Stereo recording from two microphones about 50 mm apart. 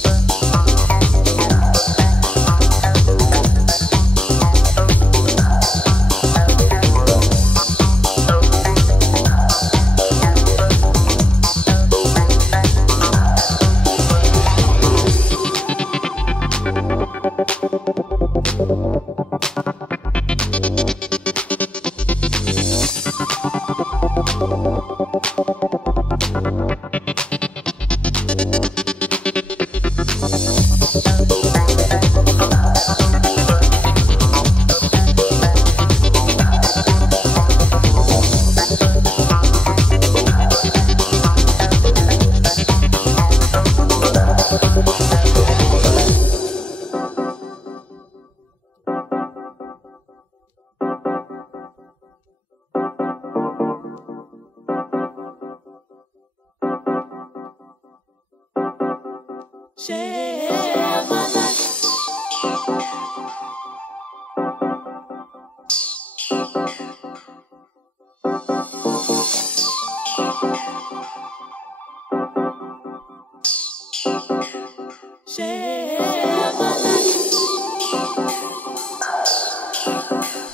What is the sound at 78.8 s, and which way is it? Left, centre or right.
Music, centre.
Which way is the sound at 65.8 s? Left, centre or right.
Left.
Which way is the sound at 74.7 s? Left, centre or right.
Left.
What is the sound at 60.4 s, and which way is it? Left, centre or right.
Music, left.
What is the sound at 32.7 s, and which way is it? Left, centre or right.
Music, centre.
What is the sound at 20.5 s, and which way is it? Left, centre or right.
Music, left.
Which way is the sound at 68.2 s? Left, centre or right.
Left.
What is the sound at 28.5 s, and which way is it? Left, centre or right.
Music, left.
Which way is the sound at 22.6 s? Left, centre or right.
Centre.